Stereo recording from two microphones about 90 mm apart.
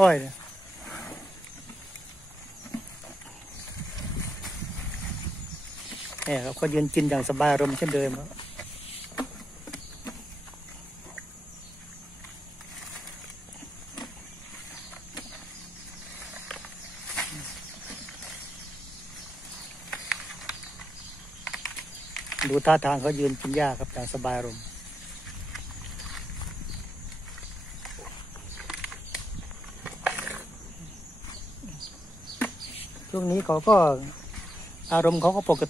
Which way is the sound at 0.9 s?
20° left (ahead or behind).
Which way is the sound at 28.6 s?
10° right (ahead or behind).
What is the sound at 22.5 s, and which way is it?
Speech, 10° left (ahead or behind).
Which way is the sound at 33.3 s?
25° left (ahead or behind).